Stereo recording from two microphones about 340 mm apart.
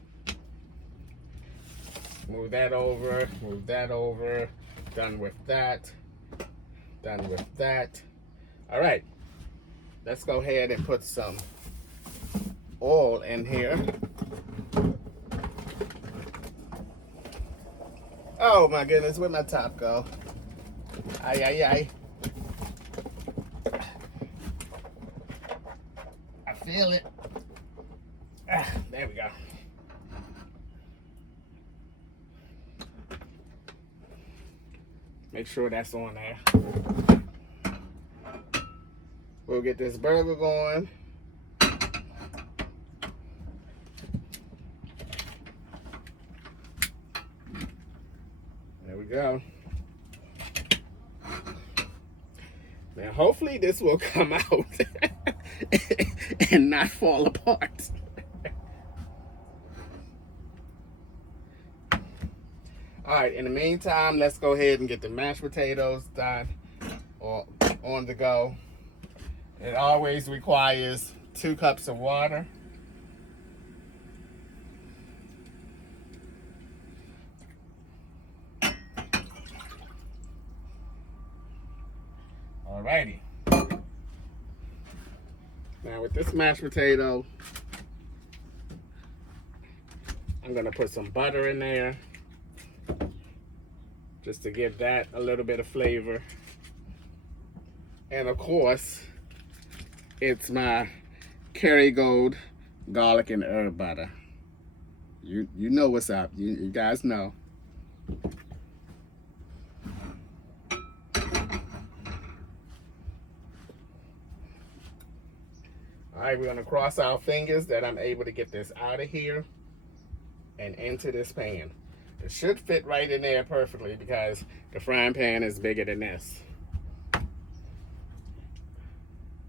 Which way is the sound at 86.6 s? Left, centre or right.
Centre.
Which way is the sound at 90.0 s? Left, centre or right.
Centre.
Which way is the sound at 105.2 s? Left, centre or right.
Centre.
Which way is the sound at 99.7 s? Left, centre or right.
Centre.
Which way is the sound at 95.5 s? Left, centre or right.
Centre.